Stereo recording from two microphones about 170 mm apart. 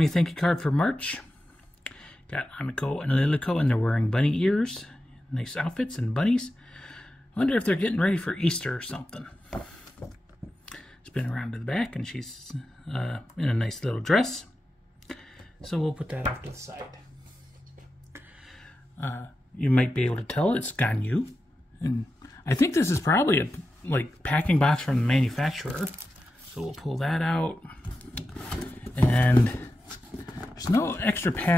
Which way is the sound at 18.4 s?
Centre (ahead or behind).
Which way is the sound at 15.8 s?
5° right (ahead or behind).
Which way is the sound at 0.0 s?
Centre (ahead or behind).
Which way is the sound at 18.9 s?
15° left (ahead or behind).